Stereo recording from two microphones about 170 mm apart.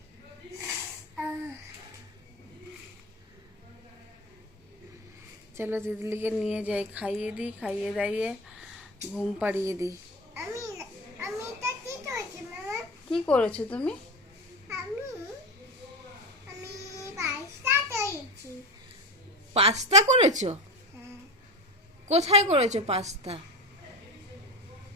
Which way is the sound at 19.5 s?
35° right (ahead or behind).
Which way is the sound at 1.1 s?
10° right (ahead or behind).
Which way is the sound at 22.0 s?
40° right (ahead or behind).